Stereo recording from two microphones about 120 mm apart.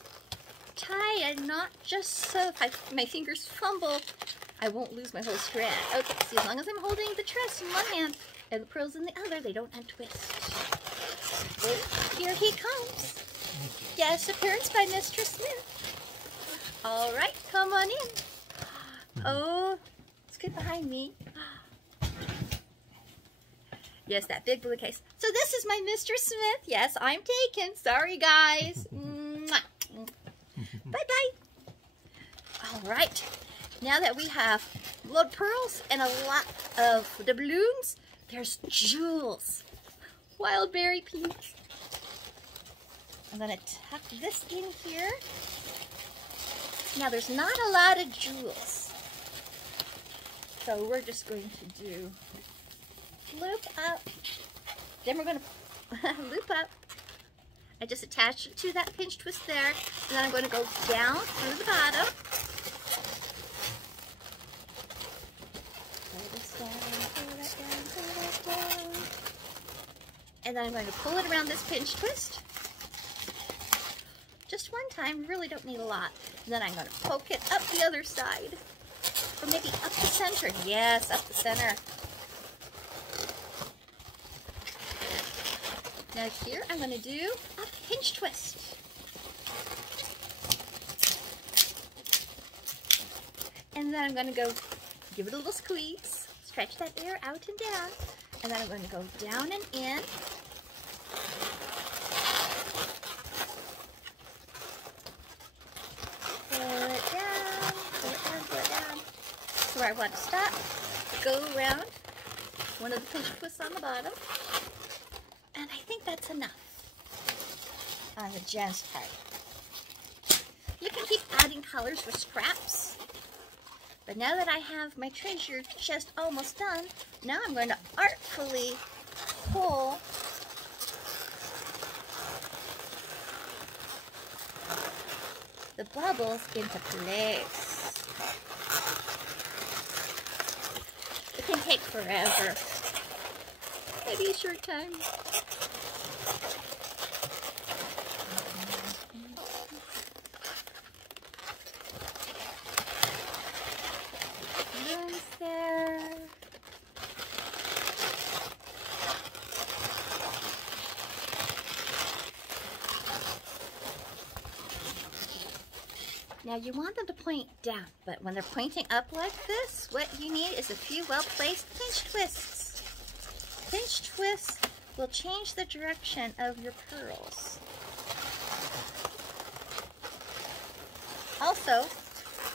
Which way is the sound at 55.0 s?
10° right (ahead or behind).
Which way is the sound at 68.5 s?
20° right (ahead or behind).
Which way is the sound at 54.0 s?
45° right (ahead or behind).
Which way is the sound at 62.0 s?
20° right (ahead or behind).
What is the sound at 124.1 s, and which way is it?
Speech, centre (ahead or behind).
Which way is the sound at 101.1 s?
10° right (ahead or behind).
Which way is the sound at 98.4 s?
25° right (ahead or behind).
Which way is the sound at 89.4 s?
35° right (ahead or behind).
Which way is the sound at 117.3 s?
40° right (ahead or behind).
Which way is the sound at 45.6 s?
40° right (ahead or behind).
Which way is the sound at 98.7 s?
10° right (ahead or behind).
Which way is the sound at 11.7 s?
10° right (ahead or behind).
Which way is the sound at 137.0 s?
Centre (ahead or behind).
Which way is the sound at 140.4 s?
5° right (ahead or behind).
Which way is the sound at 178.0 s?
30° right (ahead or behind).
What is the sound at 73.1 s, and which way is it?
Tearing, 35° right (ahead or behind).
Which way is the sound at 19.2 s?
15° left (ahead or behind).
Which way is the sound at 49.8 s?
50° right (ahead or behind).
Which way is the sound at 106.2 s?
15° right (ahead or behind).